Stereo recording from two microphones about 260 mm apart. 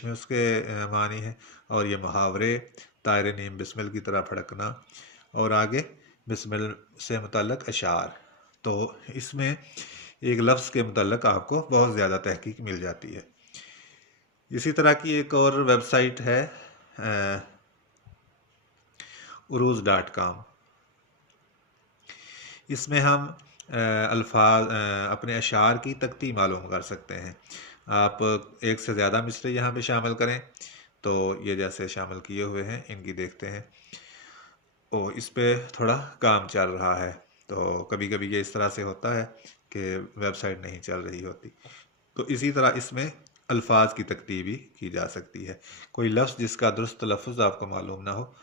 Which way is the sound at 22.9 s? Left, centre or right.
Left.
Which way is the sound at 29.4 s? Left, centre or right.
Left.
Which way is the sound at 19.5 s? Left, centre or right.
Left.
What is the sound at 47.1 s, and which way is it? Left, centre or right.
Speech, left.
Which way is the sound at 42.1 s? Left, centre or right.
Left.